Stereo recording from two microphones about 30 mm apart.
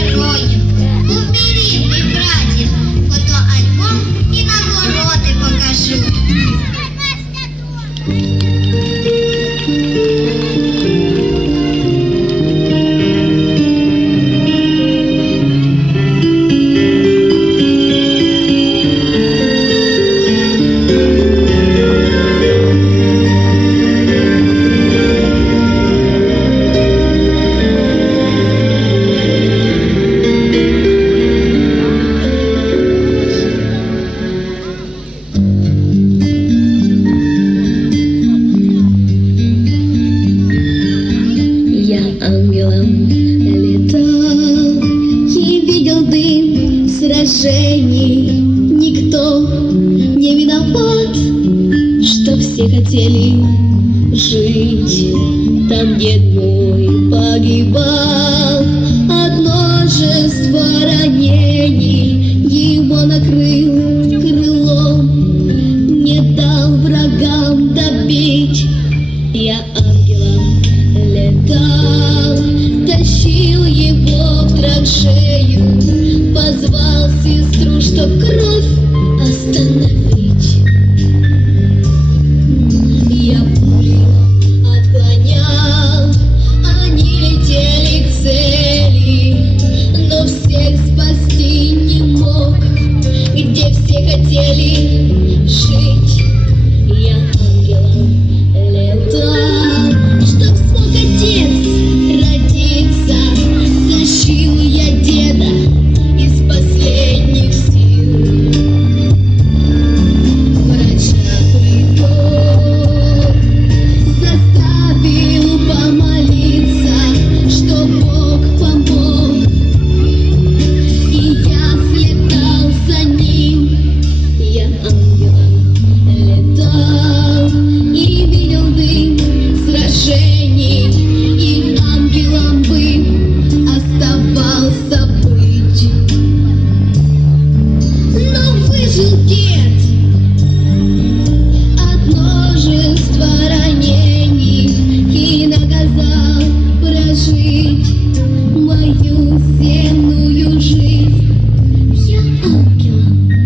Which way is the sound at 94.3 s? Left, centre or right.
Centre.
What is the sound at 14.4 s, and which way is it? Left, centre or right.
Music, centre.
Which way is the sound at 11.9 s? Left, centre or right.
Centre.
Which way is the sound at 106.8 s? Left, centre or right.
Centre.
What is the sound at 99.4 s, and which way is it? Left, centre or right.
Music, centre.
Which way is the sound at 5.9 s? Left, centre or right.
Centre.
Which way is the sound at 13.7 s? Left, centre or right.
Centre.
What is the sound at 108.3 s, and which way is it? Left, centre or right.
Music, centre.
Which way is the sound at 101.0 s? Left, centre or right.
Right.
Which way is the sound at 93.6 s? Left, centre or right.
Left.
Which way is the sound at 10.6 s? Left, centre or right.
Left.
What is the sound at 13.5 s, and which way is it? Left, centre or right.
Music, left.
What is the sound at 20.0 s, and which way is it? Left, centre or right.
Music, left.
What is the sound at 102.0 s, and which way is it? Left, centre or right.
Music, centre.